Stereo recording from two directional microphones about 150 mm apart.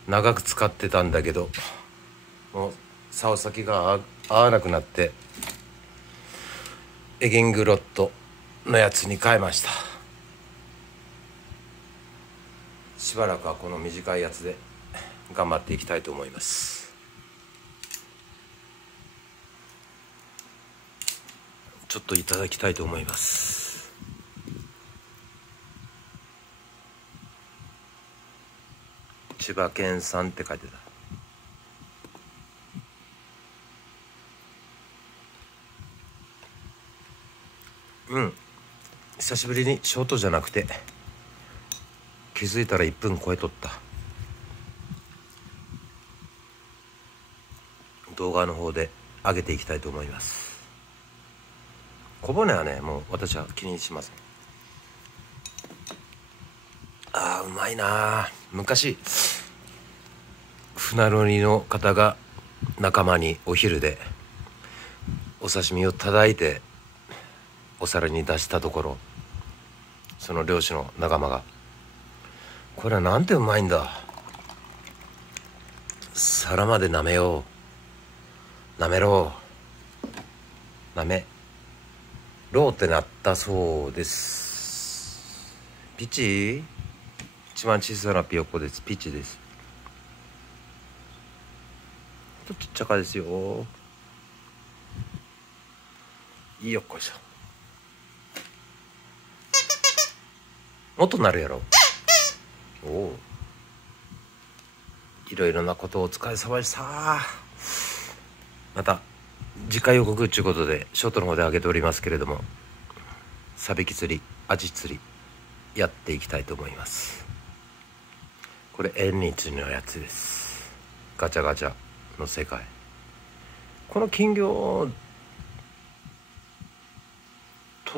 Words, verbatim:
長く使ってたんだけど、もう竿先が合わなくなってエギングロッドのやつに変えました。しばらくはこの短いやつで頑張っていきたいと思います。ちょっといただきたいと思います。千葉県産って書いてた。うん、久しぶりにショートじゃなくて気づいたらいっぷん超えとった。動画の方で上げていきたいと思います。小骨はね、もう私は気にしません。あー、うまいな。昔船乗りの方が仲間にお昼でお刺身を叩いてお皿に出したところ、その漁師の仲間が「これはなんてうまいんだ、皿まで舐めよう、舐めろ舐めろ」ってなったそうです。ピチ、一番小さなピヨコです。ピチです。ちょっとちっちゃかですよ。いいよっこいしょ。音なるやろ。おお、いろいろなことをお疲れ様でした。また次回予告ということでショートの方で上げておりますけれども、サビキ釣り、アジ釣りやっていきたいと思います。これ縁日のやつです。ガチャガチャの世界。この金魚取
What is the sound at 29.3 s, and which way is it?
Speech, 15° left (ahead or behind).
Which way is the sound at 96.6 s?
10° left (ahead or behind).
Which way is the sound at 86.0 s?
5° right (ahead or behind).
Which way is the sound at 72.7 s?
20° left (ahead or behind).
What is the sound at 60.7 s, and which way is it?
Speech, 5° left (ahead or behind).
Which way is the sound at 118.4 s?
15° left (ahead or behind).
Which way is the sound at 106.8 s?
5° left (ahead or behind).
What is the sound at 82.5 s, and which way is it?
Speech, 20° left (ahead or behind).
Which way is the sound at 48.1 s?
15° left (ahead or behind).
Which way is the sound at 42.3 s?
20° left (ahead or behind).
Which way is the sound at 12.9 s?
20° right (ahead or behind).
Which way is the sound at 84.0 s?
20° left (ahead or behind).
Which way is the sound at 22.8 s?
40° left (ahead or behind).